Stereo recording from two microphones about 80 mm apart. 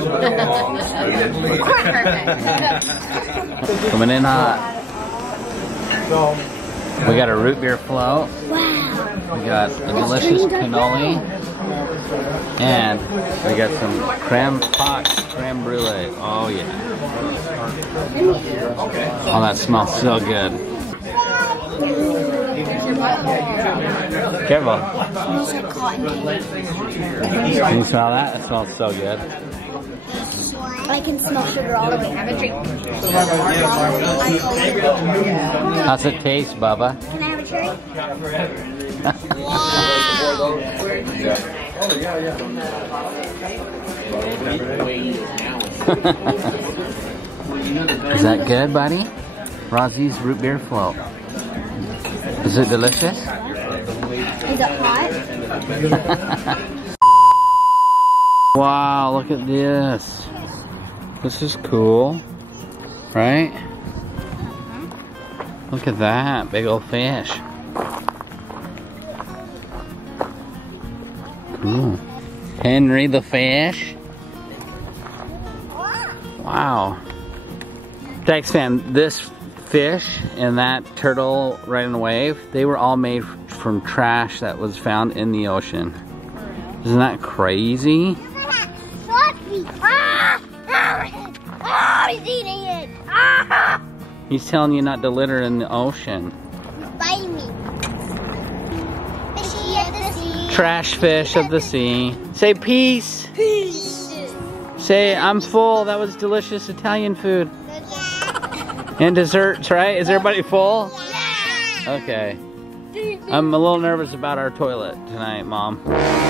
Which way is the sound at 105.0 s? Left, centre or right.
Centre.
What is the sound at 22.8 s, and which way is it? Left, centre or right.
Speech, right.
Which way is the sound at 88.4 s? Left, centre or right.
Left.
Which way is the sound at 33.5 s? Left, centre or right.
Left.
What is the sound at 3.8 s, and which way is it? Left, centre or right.
Speech, centre.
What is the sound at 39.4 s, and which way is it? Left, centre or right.
Baby cry, centre.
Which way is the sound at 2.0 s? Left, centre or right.
Left.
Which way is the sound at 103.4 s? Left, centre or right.
Centre.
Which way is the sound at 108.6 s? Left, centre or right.
Centre.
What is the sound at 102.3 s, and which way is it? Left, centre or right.
Speech, centre.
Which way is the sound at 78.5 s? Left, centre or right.
Centre.